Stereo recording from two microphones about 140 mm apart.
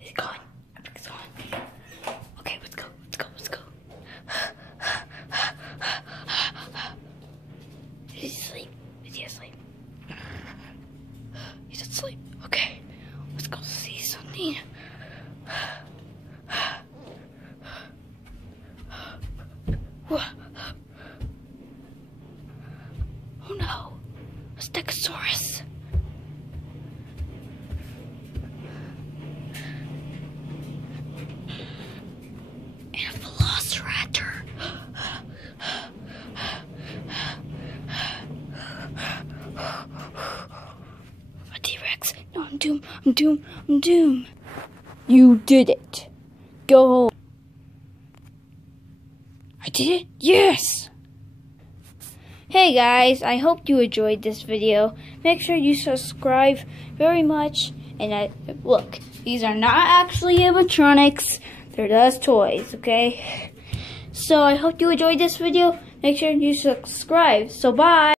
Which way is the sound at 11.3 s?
5° left (ahead or behind).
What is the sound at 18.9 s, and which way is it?
Gasp, 5° left (ahead or behind).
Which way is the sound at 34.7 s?
15° right (ahead or behind).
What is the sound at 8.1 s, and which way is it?
Whispering, 5° left (ahead or behind).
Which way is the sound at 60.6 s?
10° left (ahead or behind).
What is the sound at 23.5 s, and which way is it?
Speech, 5° left (ahead or behind).